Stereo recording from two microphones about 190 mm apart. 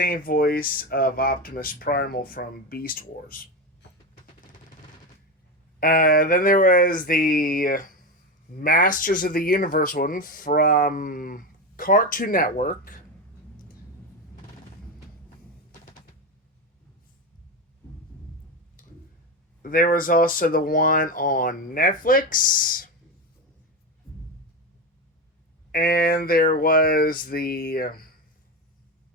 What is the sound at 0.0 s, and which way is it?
Speech, 50° left (ahead or behind).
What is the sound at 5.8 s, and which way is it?
Speech, 50° left (ahead or behind).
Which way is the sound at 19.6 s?
50° left (ahead or behind).